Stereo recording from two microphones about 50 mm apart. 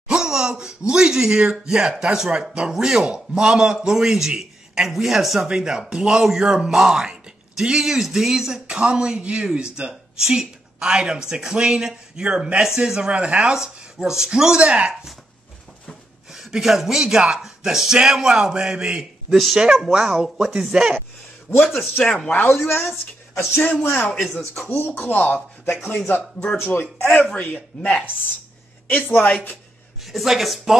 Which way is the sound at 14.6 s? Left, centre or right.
Right.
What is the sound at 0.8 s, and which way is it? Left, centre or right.
Speech, centre.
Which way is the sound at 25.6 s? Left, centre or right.
Left.